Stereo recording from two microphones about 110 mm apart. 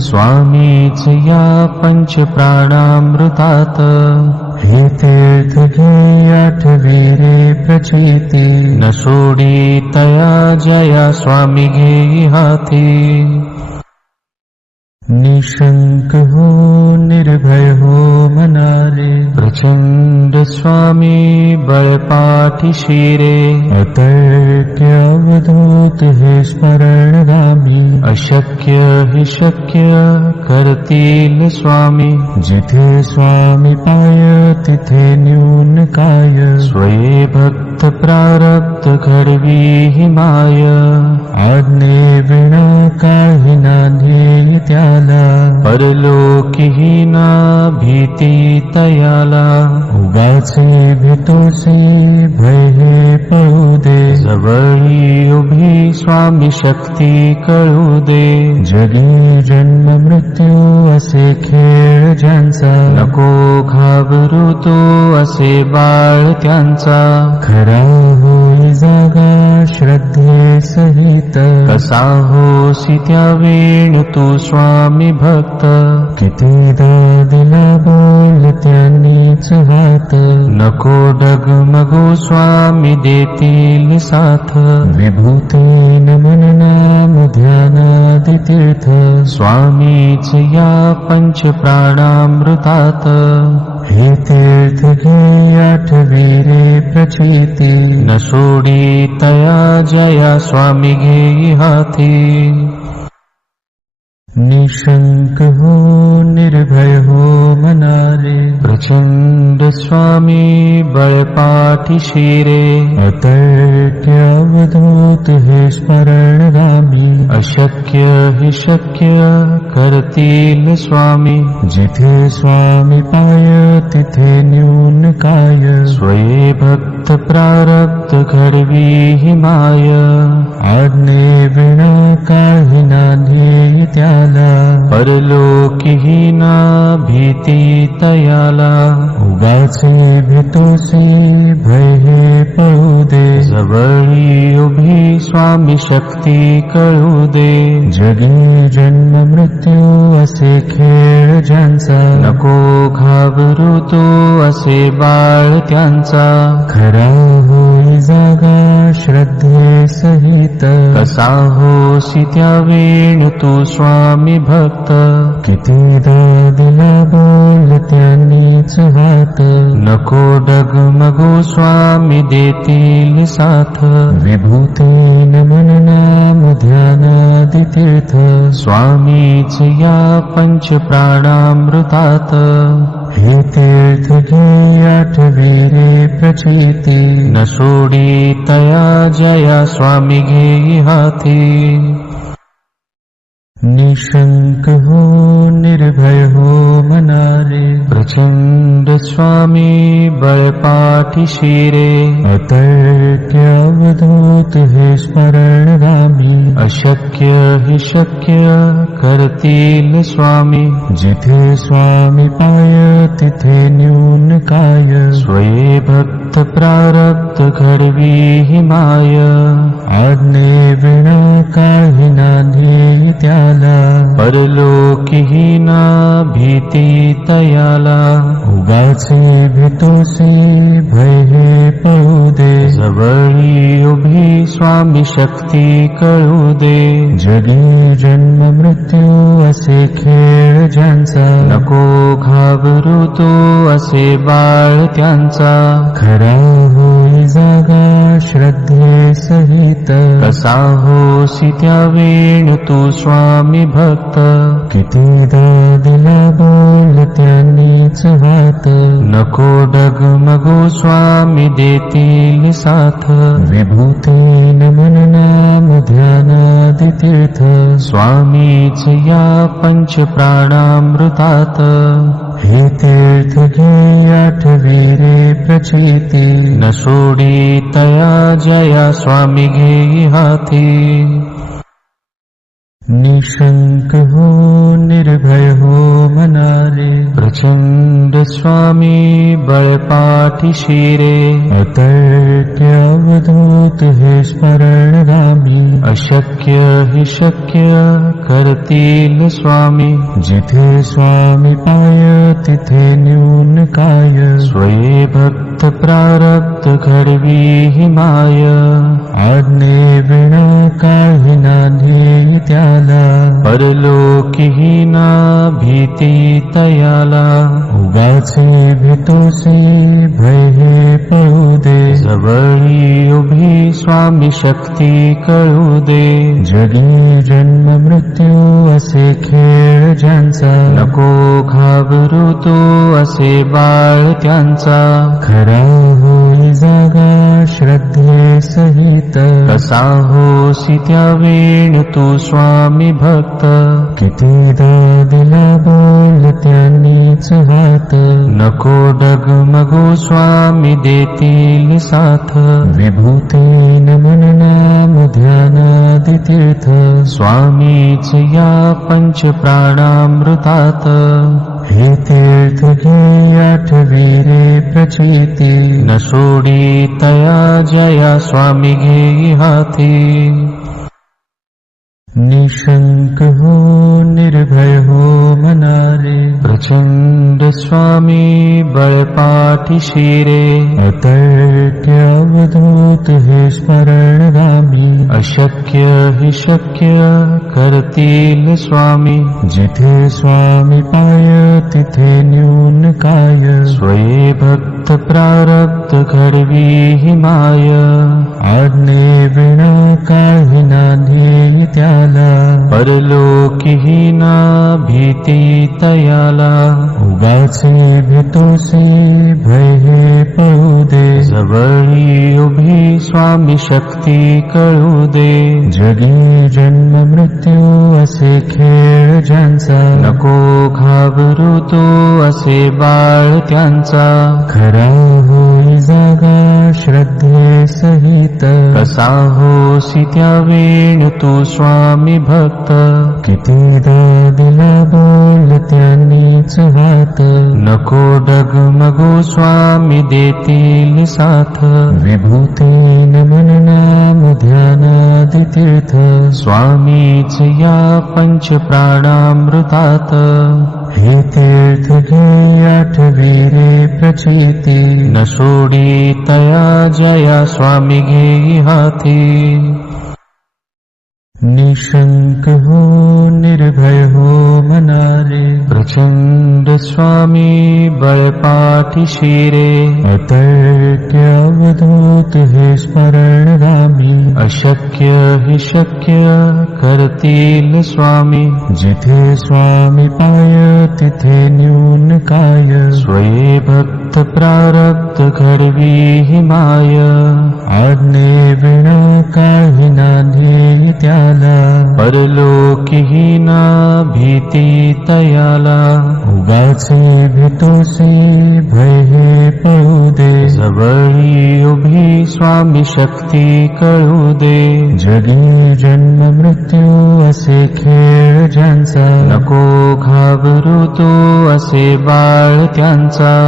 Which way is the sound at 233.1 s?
45° left (ahead or behind).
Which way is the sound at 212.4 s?
75° left (ahead or behind).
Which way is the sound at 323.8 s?
35° left (ahead or behind).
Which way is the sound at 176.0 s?
75° left (ahead or behind).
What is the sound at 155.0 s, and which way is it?
Mantra, 35° left (ahead or behind).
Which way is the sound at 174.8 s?
35° left (ahead or behind).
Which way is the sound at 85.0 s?
35° left (ahead or behind).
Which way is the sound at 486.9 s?
55° left (ahead or behind).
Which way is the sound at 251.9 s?
65° left (ahead or behind).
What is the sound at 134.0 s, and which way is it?
Mantra, 70° left (ahead or behind).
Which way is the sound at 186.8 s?
40° left (ahead or behind).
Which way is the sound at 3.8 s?
50° left (ahead or behind).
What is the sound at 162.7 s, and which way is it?
Music, 65° left (ahead or behind).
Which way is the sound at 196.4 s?
65° left (ahead or behind).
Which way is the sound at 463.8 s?
70° left (ahead or behind).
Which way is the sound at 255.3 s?
70° left (ahead or behind).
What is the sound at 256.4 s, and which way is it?
Mantra, 40° left (ahead or behind).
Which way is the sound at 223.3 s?
70° left (ahead or behind).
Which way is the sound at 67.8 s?
65° left (ahead or behind).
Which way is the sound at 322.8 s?
65° left (ahead or behind).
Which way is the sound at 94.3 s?
30° left (ahead or behind).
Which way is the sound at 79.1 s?
40° left (ahead or behind).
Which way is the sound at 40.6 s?
55° left (ahead or behind).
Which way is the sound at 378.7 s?
50° left (ahead or behind).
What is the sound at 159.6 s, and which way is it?
Mantra, 30° left (ahead or behind).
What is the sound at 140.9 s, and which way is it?
Mantra, 40° left (ahead or behind).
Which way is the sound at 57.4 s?
45° left (ahead or behind).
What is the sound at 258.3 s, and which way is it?
Music, 70° left (ahead or behind).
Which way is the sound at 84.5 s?
55° left (ahead or behind).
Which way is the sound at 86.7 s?
65° left (ahead or behind).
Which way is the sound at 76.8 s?
65° left (ahead or behind).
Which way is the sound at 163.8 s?
35° left (ahead or behind).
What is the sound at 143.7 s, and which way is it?
Mantra, 45° left (ahead or behind).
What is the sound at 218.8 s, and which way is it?
Music, 55° left (ahead or behind).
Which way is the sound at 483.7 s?
35° left (ahead or behind).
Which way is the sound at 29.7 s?
60° left (ahead or behind).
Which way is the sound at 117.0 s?
50° left (ahead or behind).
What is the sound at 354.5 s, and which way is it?
Music, 70° left (ahead or behind).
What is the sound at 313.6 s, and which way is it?
Mantra, 55° left (ahead or behind).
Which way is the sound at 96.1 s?
35° left (ahead or behind).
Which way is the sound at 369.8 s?
60° left (ahead or behind).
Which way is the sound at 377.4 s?
45° left (ahead or behind).